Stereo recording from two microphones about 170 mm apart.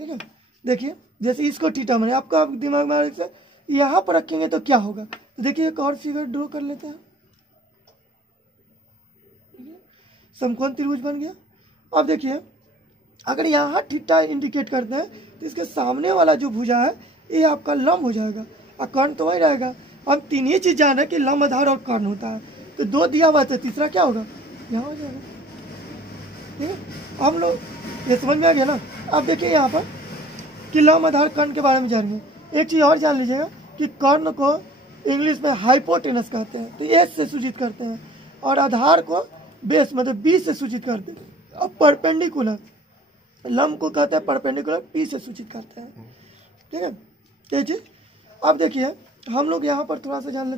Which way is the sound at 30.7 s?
40° right (ahead or behind).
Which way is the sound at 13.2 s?
25° right (ahead or behind).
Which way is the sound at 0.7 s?
35° right (ahead or behind).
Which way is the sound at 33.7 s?
25° right (ahead or behind).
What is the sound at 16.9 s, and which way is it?
Speech, 35° right (ahead or behind).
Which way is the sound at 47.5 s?
35° right (ahead or behind).